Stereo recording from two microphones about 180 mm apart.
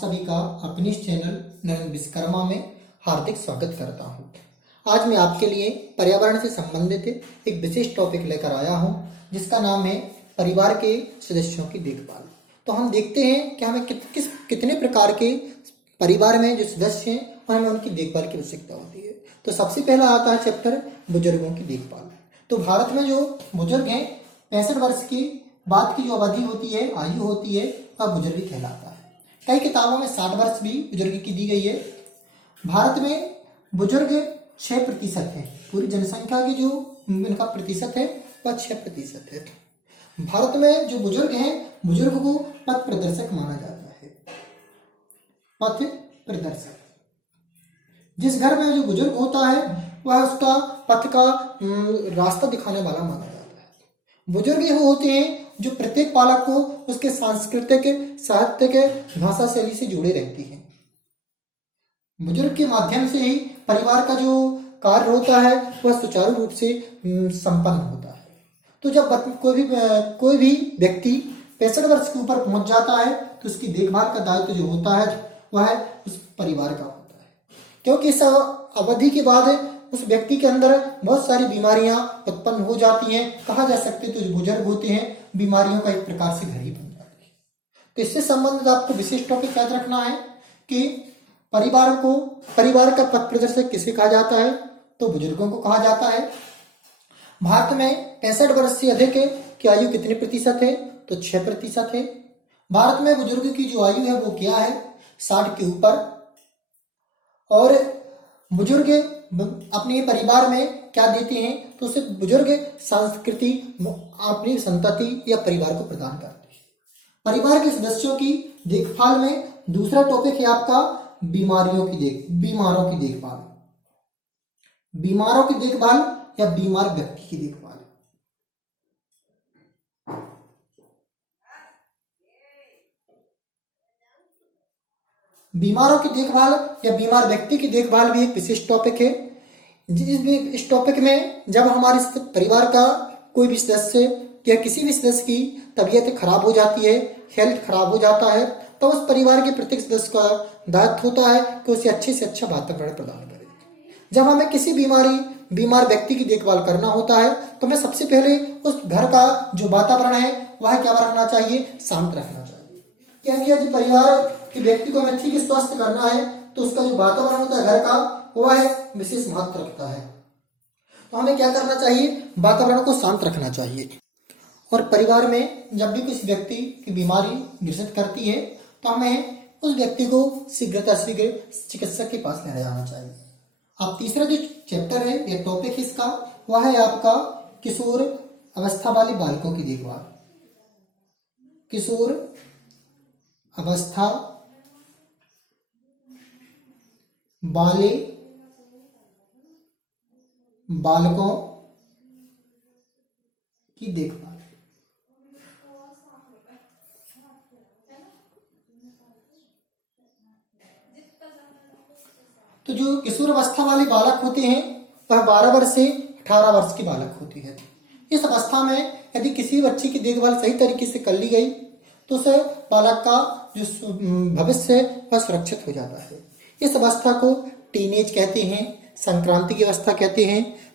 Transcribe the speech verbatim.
सभी का अपने इस चैनल नरेंद्र विश्वकर्मा में हार्दिक स्वागत करता हूं। आज मैं आपके लिए पर्यावरण से संबंधित एक विशेष टॉपिक लेकर आया हूं, जिसका नाम है परिवार के सदस्यों की देखभाल। तो हम देखते हैं कि हमें कित, किस कितने प्रकार के परिवार में जो सदस्य हैं और हमें उनकी देखभाल की आवश्यकता होती है। तो सबसे पहला आता है चैप्टर बुजुर्गों की देखभाल। तो भारत में जो बुजुर्ग हैं पैंसठ वर्ष की बाद की जो अवधि होती है, आयु होती है, वह बुजुर्ग कहलाता है। कई किताबों में साठ वर्ष भी बुजुर्ग की दी गई है। भारत में बुजुर्ग छह प्रतिशत है, पूरी जनसंख्या की जो इनका प्रतिशत है वह छह प्रतिशत है। भारत में जो बुजुर्ग हैं, बुजुर्ग को पथ प्रदर्शक माना जाता है। पथ प्रदर्शक, जिस घर में जो बुजुर्ग होता है वह उसका पथ का रास्ता दिखाने वाला माना जाता है। बुजुर्ग वो होते हैं जो प्रत्येक बालक को उसके सांस्कृतिक, साहित्यिक, भाषा शैली से जुड़े रहती हैं। बुजुर्ग के माध्यम से ही परिवार का जो कार्य होता है वह सुचारू रूप से संपन्न होता है। तो जब कोई भी कोई भी व्यक्ति पैंसठ वर्ष के ऊपर पहुंच जाता है तो उसकी देखभाल का दायित्व जो होता है वह उस परिवार का होता है, क्योंकि इस अवधि के बाद उस व्यक्ति के अंदर बहुत सारी बीमारियां उत्पन्न हो जाती हैं। कहा जा सकते तो जो बुजुर्ग होते हैं बीमारियों का एक प्रकार से घर ही बन जाती है। तो इससे संबंधित आपको विशेष टॉपिक याद रखना है कि परिवार को परिवार का पथ प्रदर्शक किसे कहा जाता है, तो बुजुर्गों को कहा जाता है। भारत में पैंसठ वर्ष से अधिक की आयु कितने प्रतिशत है, तो छह प्रतिशत है। भारत में बुजुर्ग की जो आयु है वो क्या है, साठ के ऊपर। और बुजुर्ग अपने परिवार में क्या देते हैं, तो उसे बुजुर्ग संस्कृति अपनी संतति या परिवार को प्रदान करते हैं। परिवार के सदस्यों की देखभाल में दूसरा टॉपिक है आपका बीमारियों की देख बीमारों की देखभाल बीमारों की देखभाल या बीमार व्यक्ति की देखभाल। बीमारों की देखभाल या बीमार व्यक्ति की देखभाल भी एक विशेष टॉपिक है। इस टॉपिक में जब हमारे परिवार का कोई भी सदस्य या किसी भी सदस्य की तबीयत खराब हो जाती है, हेल्थ खराब हो जाता है, तो उस परिवार के प्रत्येक सदस्य का दायित्व होता है कि उसे अच्छे से अच्छा वातावरण प्रदान करें। जब हमें किसी बीमारी बीमार व्यक्ति की देखभाल करना होता है तो हमें सबसे पहले उस घर का जो वातावरण है वह क्या रखना चाहिए, शांत रखना चाहिए। क्योंकि यदि परिवार के व्यक्ति को हमें ठीक स्वस्थ करना है तो उसका जो वातावरण होता है घर का वह विशेष महत्व रखता है। तो हमें क्या करना चाहिए, वातावरण को शांत रखना चाहिए। और परिवार में जब भी किसी व्यक्ति की बीमारी ग्रसित करती है तो हमें उस व्यक्ति को शीघ्रता शीघ्र चिकित्सक के पास ले जाना चाहिए। अब तीसरा जो चैप्टर है या टॉपिक है इसका वह है आपका किशोर अवस्था वाले बालकों की देखभाल। किशोर अवस्था वाले बालकों की देखभाल। तो जो किशोर अवस्था वाले बालक होते हैं वह बारह वर्ष से अठारह वर्ष के बालक होते हैं। इस अवस्था में यदि किसी बच्चे की देखभाल सही तरीके से कर ली गई तो उस बालक का जो भविष्य है वह सुरक्षित हो जाता है। इस अवस्था को टीनेज कहते हैं, संक्रांति की अवस्था कहते हैं,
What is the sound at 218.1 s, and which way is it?
A woman's voice, 45° right (ahead or behind).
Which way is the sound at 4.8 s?
55° right (ahead or behind).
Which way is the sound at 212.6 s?
45° right (ahead or behind).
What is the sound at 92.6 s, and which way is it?
A woman's voice, 55° right (ahead or behind).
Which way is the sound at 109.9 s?
50° right (ahead or behind).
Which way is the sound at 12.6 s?
55° right (ahead or behind).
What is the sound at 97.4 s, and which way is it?
A woman's voice, 50° right (ahead or behind).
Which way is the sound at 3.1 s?
55° right (ahead or behind).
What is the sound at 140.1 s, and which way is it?
Speech, 55° right (ahead or behind).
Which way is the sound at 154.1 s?
50° right (ahead or behind).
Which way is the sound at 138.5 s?
55° right (ahead or behind).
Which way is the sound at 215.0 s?
50° right (ahead or behind).